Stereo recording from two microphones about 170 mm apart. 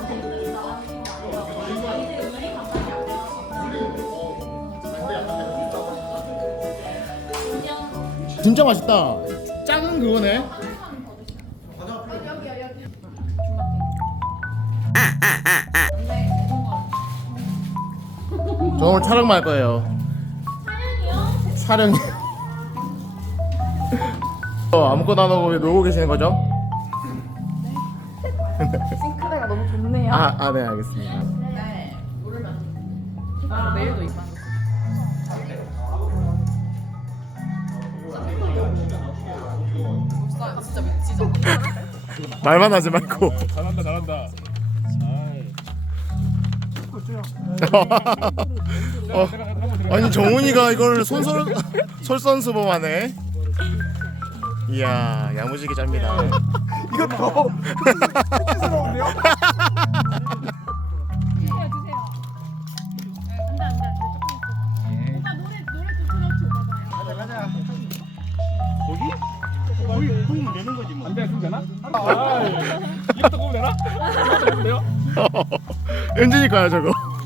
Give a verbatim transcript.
진짜 맛있다. 작은 그거네. 저 오늘 촬영만 할 거예요. 촬영이요? 촬영이요. 어, 아무거나 안 하고 왜 놀고 계시는 거죠? 네. 싱크대가 너무 좋네요. 아, 아, 네, 알겠습니다. 네. 아, 내일도 있어. 진짜 미치죠. 말만 하지 말고. 잘한다, 잘한다. 어, 아니 정훈이가 이걸 손설 솔선수범하네. 이야, 야무지게 짭니다. 이거 더 스러운데요? 주세요, 주세요. 안돼, 안돼, 안돼. 오빠 노래 노래 좀 틀어줘 봐봐요. 가자, 가자. 거기? 거기 보면 되는 거지 뭐. 안 돼, 그럼 되나? 아, 이것도 보면 되나? 이것도 보면 돼요? 엔진이 거야 저거.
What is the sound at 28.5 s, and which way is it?
A woman's voice, centre (ahead or behind).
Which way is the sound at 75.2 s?
5° left (ahead or behind).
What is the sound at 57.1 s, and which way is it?
Speech, 20° left (ahead or behind).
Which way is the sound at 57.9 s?
5° left (ahead or behind).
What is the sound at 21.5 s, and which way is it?
Speech, 20° left (ahead or behind).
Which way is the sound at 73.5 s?
30° left (ahead or behind).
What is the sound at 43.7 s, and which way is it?
Speech, 45° left (ahead or behind).